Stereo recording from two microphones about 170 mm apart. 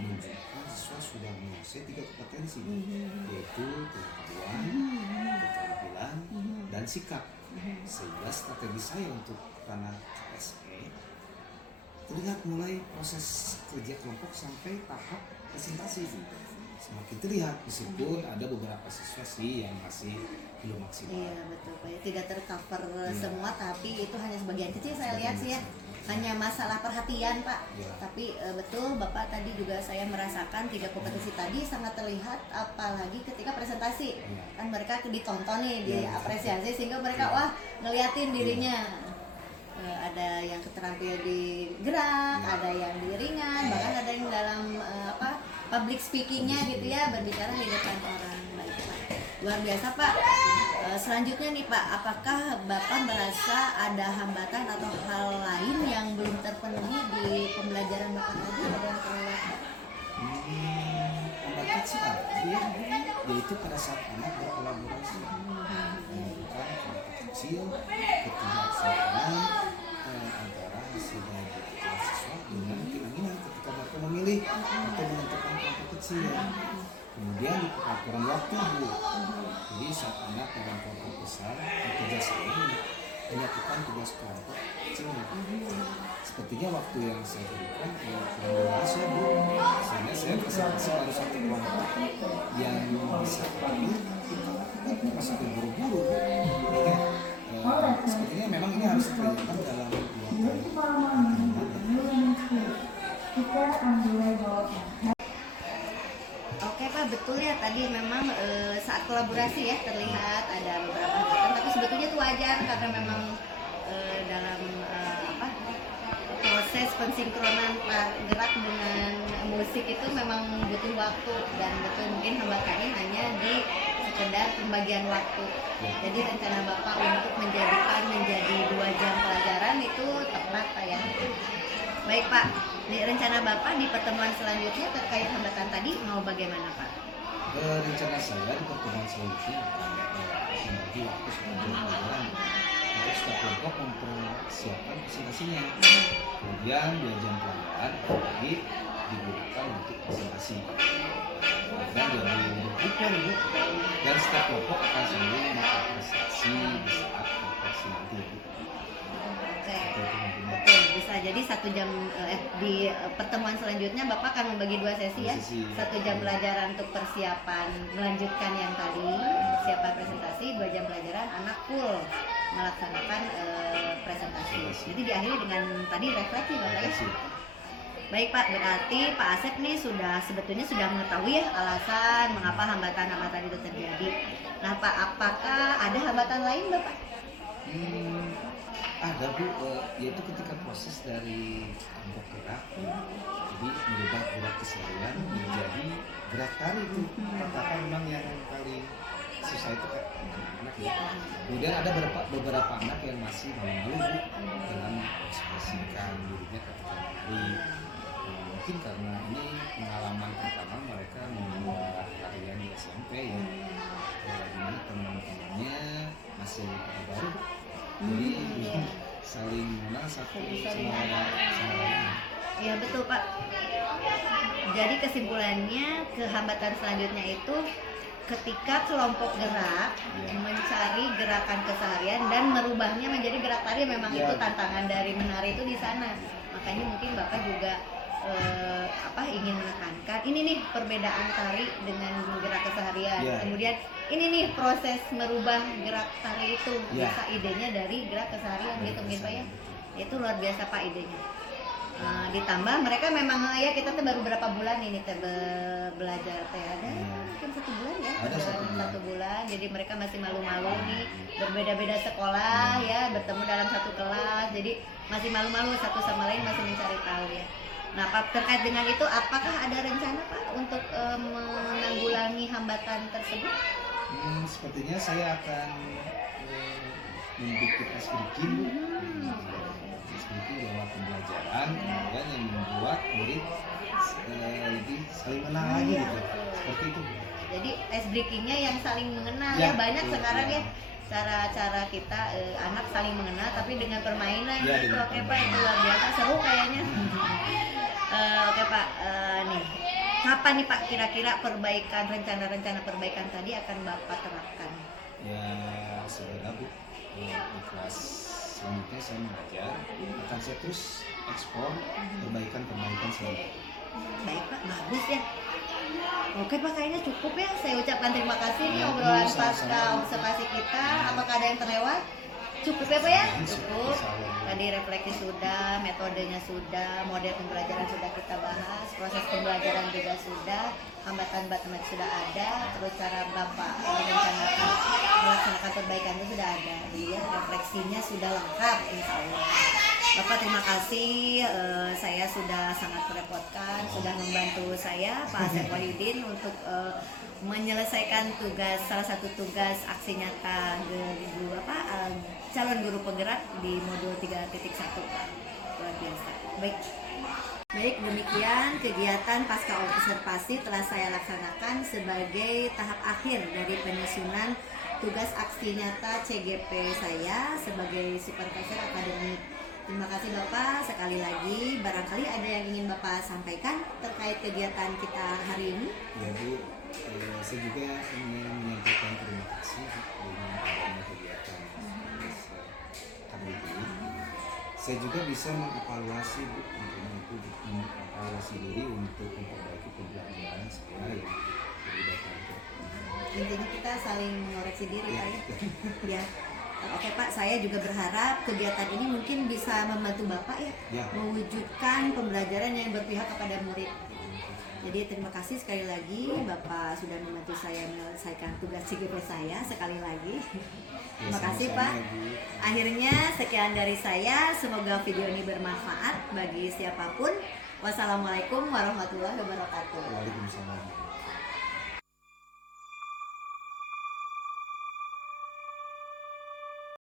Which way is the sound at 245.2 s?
25° left (ahead or behind).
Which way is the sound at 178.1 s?
Centre (ahead or behind).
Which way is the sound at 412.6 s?
20° right (ahead or behind).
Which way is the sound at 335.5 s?
20° left (ahead or behind).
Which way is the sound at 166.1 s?
Centre (ahead or behind).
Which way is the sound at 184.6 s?
Centre (ahead or behind).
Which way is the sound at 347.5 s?
15° right (ahead or behind).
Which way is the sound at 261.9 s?
Centre (ahead or behind).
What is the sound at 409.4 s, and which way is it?
A woman's voice, 20° right (ahead or behind).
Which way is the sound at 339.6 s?
Centre (ahead or behind).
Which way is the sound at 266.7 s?
Centre (ahead or behind).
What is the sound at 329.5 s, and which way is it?
A woman's voice, centre (ahead or behind).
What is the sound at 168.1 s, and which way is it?
A woman's voice, centre (ahead or behind).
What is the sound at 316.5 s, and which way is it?
A woman's voice, centre (ahead or behind).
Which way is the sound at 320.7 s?
Centre (ahead or behind).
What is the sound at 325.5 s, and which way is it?
A woman's voice, 20° left (ahead or behind).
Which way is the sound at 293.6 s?
Centre (ahead or behind).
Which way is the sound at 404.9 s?
20° right (ahead or behind).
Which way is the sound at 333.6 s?
Centre (ahead or behind).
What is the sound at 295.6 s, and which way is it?
A woman's voice, centre (ahead or behind).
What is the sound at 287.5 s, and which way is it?
A woman's voice, centre (ahead or behind).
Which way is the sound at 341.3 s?
20° right (ahead or behind).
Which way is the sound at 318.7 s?
25° left (ahead or behind).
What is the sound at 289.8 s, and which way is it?
A woman's voice, centre (ahead or behind).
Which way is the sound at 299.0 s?
20° left (ahead or behind).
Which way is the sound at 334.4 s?
20° left (ahead or behind).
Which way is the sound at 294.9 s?
20° left (ahead or behind).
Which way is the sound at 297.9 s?
5° right (ahead or behind).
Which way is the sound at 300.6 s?
Centre (ahead or behind).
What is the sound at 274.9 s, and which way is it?
Speech, 20° left (ahead or behind).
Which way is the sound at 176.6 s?
Centre (ahead or behind).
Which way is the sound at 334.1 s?
Centre (ahead or behind).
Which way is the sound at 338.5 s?
Centre (ahead or behind).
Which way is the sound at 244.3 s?
Centre (ahead or behind).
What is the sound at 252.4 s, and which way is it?
A woman's voice, centre (ahead or behind).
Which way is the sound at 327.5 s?
Centre (ahead or behind).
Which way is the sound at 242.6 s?
Centre (ahead or behind).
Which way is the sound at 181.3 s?
Centre (ahead or behind).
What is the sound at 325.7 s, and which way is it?
A woman's voice, centre (ahead or behind).